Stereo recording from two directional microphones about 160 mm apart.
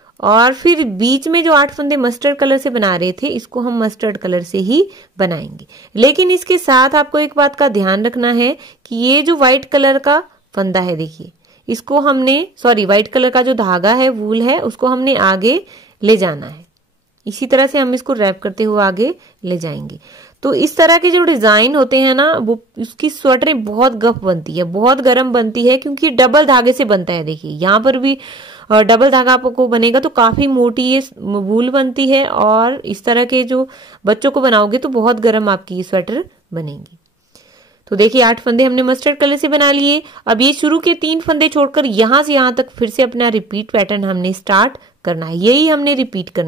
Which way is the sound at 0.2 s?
25° right (ahead or behind).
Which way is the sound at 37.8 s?
25° right (ahead or behind).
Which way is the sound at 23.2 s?
25° right (ahead or behind).